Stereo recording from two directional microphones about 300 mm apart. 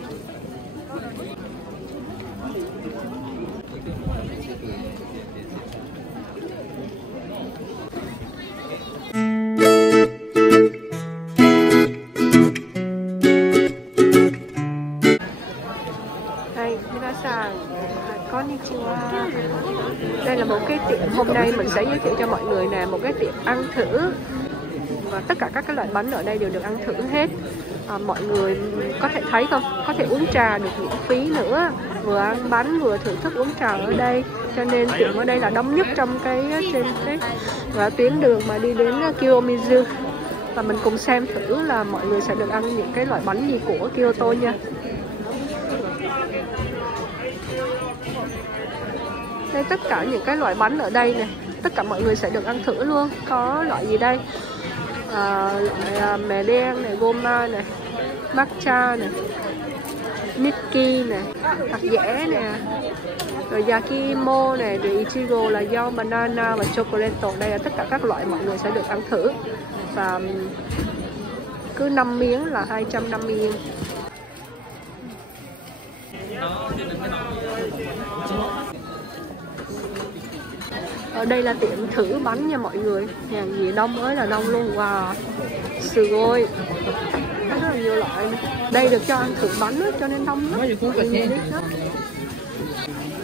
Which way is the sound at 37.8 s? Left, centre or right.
Centre.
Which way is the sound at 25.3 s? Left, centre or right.
Centre.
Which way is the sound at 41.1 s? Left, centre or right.
Centre.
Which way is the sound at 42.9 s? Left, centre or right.
Centre.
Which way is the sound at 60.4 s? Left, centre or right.
Right.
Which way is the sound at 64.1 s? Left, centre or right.
Centre.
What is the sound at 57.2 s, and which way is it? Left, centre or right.
Speech, centre.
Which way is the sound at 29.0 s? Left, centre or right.
Centre.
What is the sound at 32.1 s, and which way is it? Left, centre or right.
Speech, centre.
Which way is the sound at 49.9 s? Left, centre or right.
Centre.